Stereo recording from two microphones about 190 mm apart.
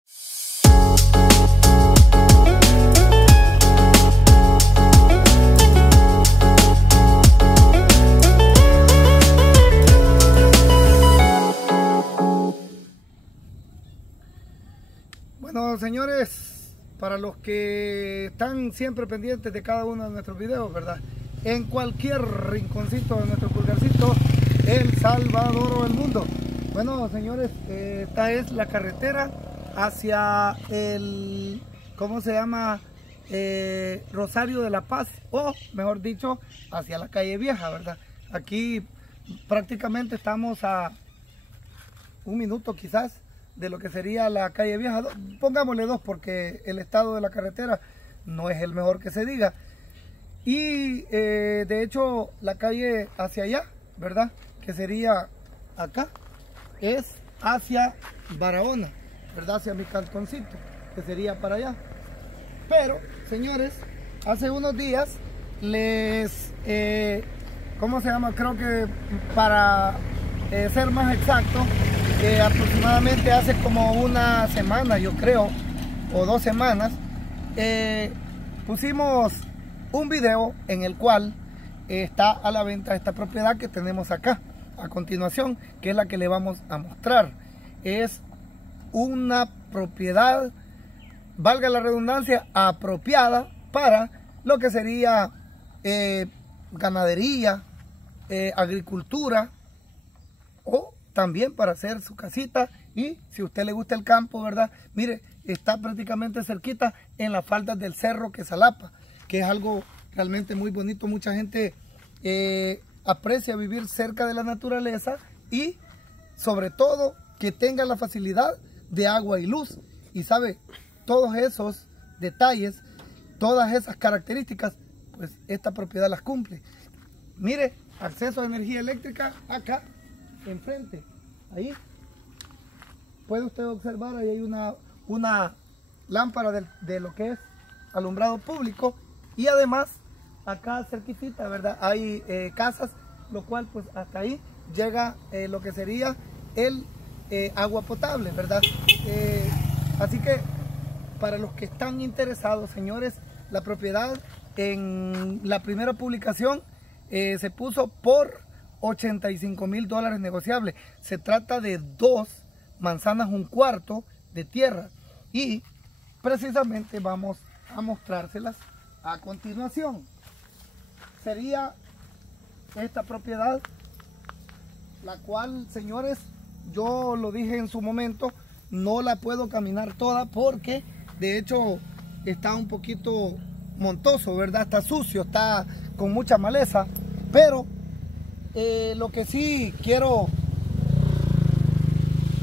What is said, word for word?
Bueno, señores, para los que están siempre pendientes de cada uno de nuestros videos, ¿verdad? En cualquier rinconcito de nuestro pulgarcito, El Salvador o el mundo. Bueno, señores, eh, esta es la carretera hacia el, ¿cómo se llama? Eh, Rosario de la Paz, o mejor dicho, hacia la calle Vieja, ¿verdad? Aquí prácticamente estamos a un minuto quizás de lo que sería la calle Vieja, pongámosle dos porque el estado de la carretera no es el mejor que se diga. Y eh, de hecho la calle hacia allá, ¿verdad? Que sería acá, es hacia Barahona, ¿verdad? Hacia mi cantoncito, que sería para allá. Pero, señores, hace unos días les, eh, ¿cómo se llama? Creo que para eh, ser más exacto, Eh, aproximadamente hace como una semana, yo creo, o dos semanas, eh, pusimos un video en el cual eh, está a la venta esta propiedad que tenemos acá a continuación, que es la que le vamos a mostrar. Es una propiedad, valga la redundancia, apropiada para lo que sería eh, ganadería, eh, agricultura, o también para hacer su casita. Y si a usted le gusta el campo, ¿verdad? Mire, está prácticamente cerquita en las faldas del cerro Quesalapa, que es algo realmente muy bonito. Mucha gente eh, aprecia vivir cerca de la naturaleza y sobre todo que tenga la facilidad de agua y luz. Y sabe, todos esos detalles, todas esas características, pues esta propiedad las cumple. Mire, acceso a energía eléctrica acá enfrente, ahí puede usted observar, ahí hay una, una lámpara de, de lo que es alumbrado público, y además acá cerquitita, ¿verdad? Hay eh, casas, lo cual pues hasta ahí llega eh, lo que sería el eh, agua potable, ¿verdad? Eh, así que para los que están interesados, señores, la propiedad en la primera publicación eh, se puso por ochenta y cinco mil dólares negociables. Se trata de dos manzanas, un cuarto de tierra, y precisamente vamos a mostrárselas a continuación. Sería esta propiedad, la cual, señores, yo lo dije en su momento, no la puedo caminar toda porque de hecho está un poquito montoso, ¿verdad? Está sucio, está con mucha maleza, pero Eh, lo que sí quiero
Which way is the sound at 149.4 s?
50° left (ahead or behind).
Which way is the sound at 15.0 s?
5° left (ahead or behind).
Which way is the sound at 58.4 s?
60° right (ahead or behind).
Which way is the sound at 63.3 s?
60° right (ahead or behind).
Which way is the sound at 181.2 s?
55° left (ahead or behind).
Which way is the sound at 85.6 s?
10° left (ahead or behind).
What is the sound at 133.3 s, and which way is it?
A man's voice, 25° right (ahead or behind).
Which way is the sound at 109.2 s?
40° left (ahead or behind).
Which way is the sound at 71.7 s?
45° left (ahead or behind).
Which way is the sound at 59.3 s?
25° right (ahead or behind).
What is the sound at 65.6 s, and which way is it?
Speech, 5° right (ahead or behind).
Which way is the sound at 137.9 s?
10° left (ahead or behind).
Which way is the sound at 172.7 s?
5° left (ahead or behind).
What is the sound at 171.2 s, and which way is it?
A man's voice, 10° left (ahead or behind).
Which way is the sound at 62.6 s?
40° right (ahead or behind).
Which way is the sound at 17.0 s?
5° left (ahead or behind).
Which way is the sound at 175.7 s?
15° left (ahead or behind).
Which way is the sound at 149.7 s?
30° left (ahead or behind).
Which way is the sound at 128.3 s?
30° right (ahead or behind).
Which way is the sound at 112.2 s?
30° left (ahead or behind).